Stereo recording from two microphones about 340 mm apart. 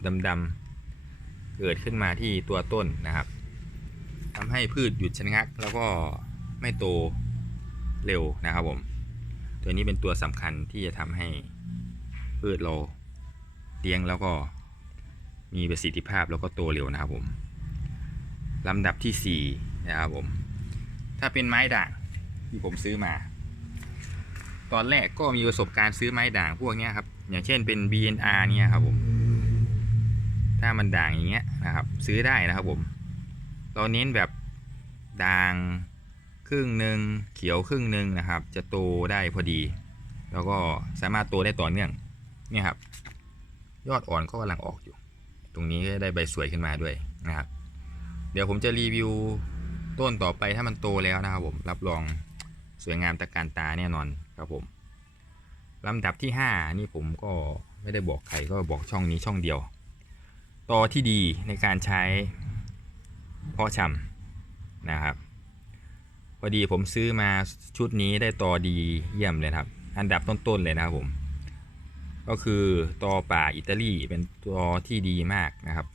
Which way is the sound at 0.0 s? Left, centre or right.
Centre.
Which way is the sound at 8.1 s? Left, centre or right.
Centre.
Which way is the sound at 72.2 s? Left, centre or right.
Centre.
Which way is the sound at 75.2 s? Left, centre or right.
Centre.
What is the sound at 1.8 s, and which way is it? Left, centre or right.
Speech, centre.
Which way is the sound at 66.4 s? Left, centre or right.
Centre.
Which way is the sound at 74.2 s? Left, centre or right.
Centre.